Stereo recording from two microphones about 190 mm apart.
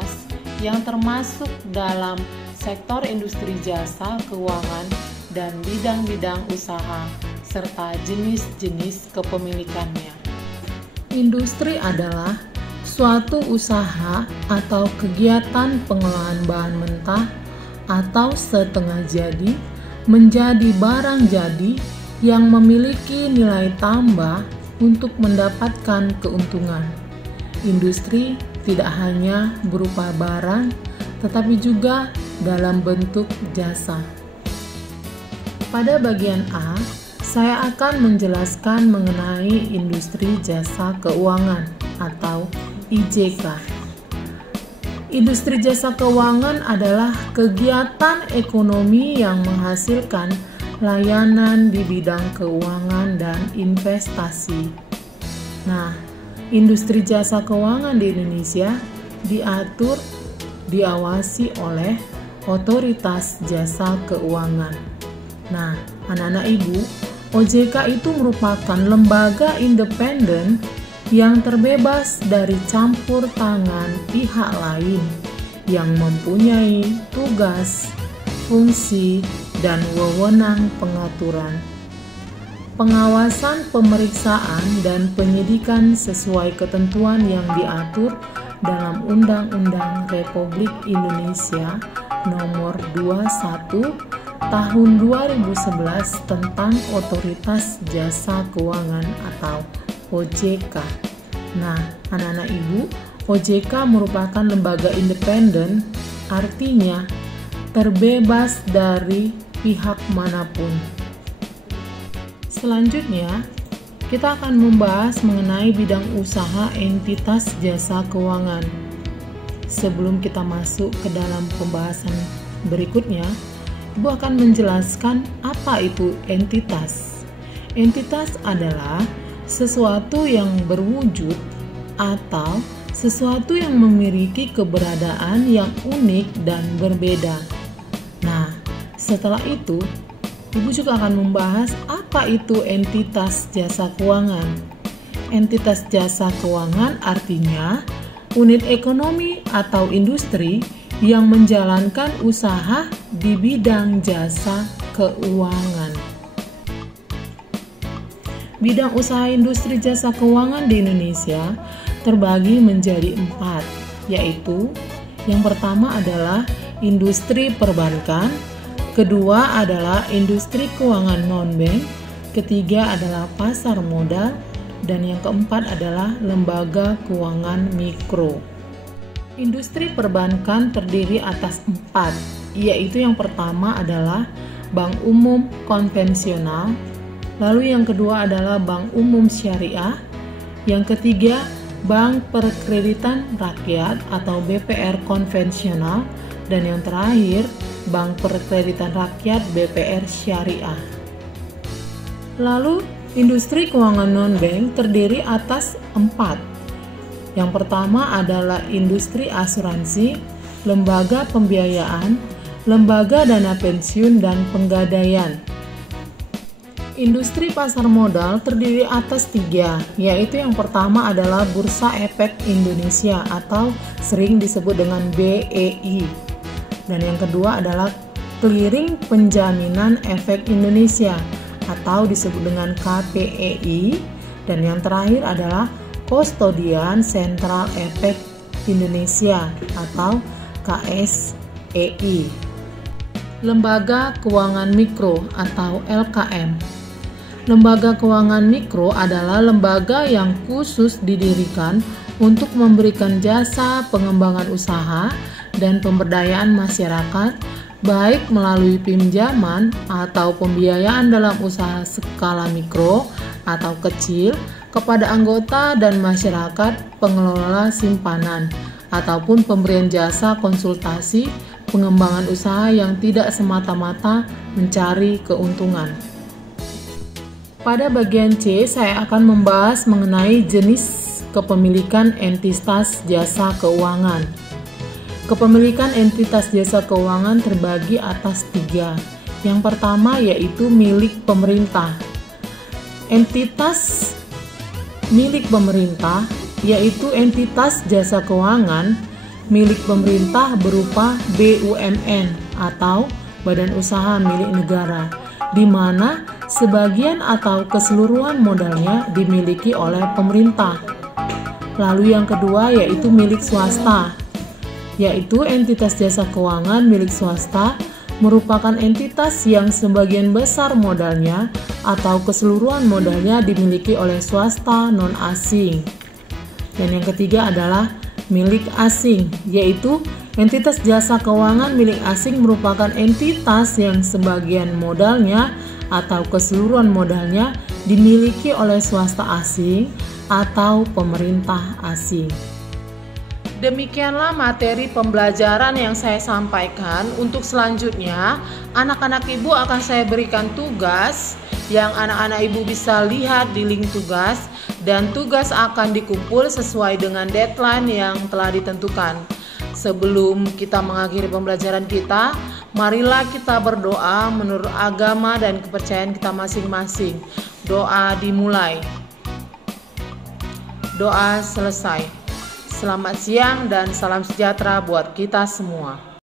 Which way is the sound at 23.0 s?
20° right (ahead or behind).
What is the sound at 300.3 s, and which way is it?
Speech, 20° right (ahead or behind).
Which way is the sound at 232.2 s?
Centre (ahead or behind).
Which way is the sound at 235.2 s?
10° right (ahead or behind).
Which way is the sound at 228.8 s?
Centre (ahead or behind).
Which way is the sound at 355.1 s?
15° left (ahead or behind).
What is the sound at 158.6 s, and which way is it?
Speech, centre (ahead or behind).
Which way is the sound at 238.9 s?
15° right (ahead or behind).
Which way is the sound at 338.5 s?
15° right (ahead or behind).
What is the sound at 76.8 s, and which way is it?
Speech, centre (ahead or behind).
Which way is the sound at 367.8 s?
10° left (ahead or behind).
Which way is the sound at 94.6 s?
Centre (ahead or behind).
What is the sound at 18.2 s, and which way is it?
A woman's voice, 10° left (ahead or behind).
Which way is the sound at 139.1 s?
Centre (ahead or behind).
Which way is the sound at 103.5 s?
15° right (ahead or behind).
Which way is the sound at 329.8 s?
Centre (ahead or behind).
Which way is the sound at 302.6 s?
20° right (ahead or behind).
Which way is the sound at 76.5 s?
15° right (ahead or behind).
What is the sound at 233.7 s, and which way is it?
Speech, 15° right (ahead or behind).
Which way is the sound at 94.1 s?
Centre (ahead or behind).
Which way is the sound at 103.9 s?
Centre (ahead or behind).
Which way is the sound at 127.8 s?
Centre (ahead or behind).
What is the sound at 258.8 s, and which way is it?
Speech, centre (ahead or behind).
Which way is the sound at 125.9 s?
Centre (ahead or behind).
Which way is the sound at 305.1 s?
Centre (ahead or behind).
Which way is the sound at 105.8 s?
Centre (ahead or behind).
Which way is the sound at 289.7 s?
Centre (ahead or behind).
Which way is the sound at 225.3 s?
15° right (ahead or behind).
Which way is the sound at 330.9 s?
15° right (ahead or behind).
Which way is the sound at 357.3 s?
10° left (ahead or behind).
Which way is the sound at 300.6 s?
Centre (ahead or behind).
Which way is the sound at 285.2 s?
Centre (ahead or behind).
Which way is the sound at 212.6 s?
Centre (ahead or behind).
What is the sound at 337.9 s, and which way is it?
Speech, centre (ahead or behind).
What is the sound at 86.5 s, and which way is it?
Speech, centre (ahead or behind).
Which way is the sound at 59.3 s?
15° right (ahead or behind).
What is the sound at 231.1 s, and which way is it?
Music, centre (ahead or behind).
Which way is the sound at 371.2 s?
Centre (ahead or behind).